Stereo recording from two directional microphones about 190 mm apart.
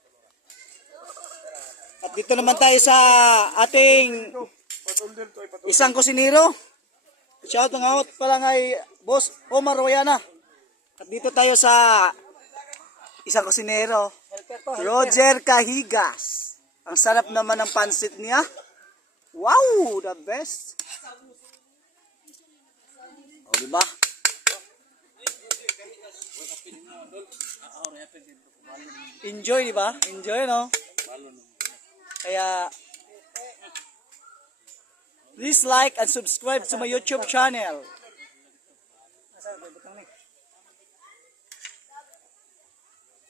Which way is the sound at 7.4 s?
35° left (ahead or behind).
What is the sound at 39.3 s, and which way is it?
Snake, 55° right (ahead or behind).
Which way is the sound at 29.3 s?
10° left (ahead or behind).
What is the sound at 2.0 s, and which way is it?
Speech, 35° left (ahead or behind).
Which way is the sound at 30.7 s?
45° right (ahead or behind).